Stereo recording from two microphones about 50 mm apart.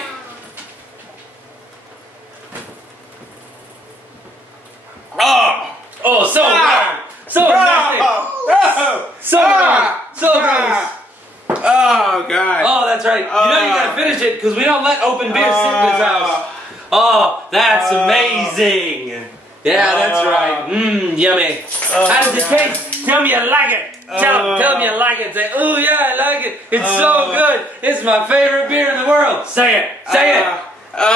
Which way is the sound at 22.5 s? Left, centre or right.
Right.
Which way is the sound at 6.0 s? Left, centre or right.
Right.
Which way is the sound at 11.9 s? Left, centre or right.
Centre.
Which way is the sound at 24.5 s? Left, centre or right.
Right.